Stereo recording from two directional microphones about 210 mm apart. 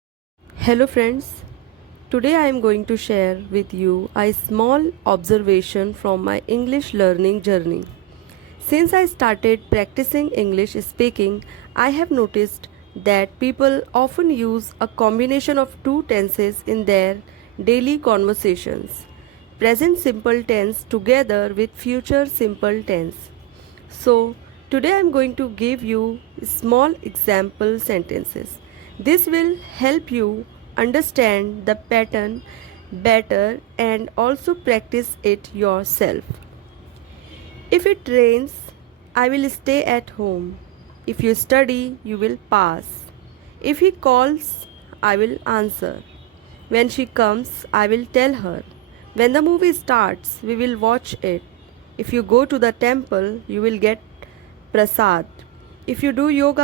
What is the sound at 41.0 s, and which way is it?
Speech, 55° right (ahead or behind).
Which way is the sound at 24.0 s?
55° right (ahead or behind).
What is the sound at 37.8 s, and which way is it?
Speech, 55° right (ahead or behind).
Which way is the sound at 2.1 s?
50° right (ahead or behind).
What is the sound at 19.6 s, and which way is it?
A woman's voice, 50° right (ahead or behind).